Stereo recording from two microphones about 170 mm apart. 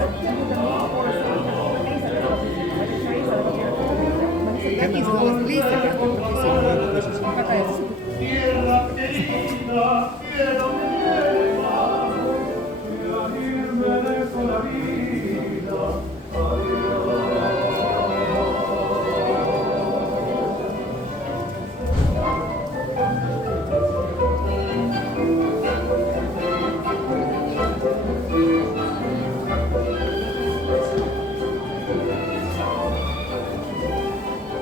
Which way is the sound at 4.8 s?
50° right (ahead or behind).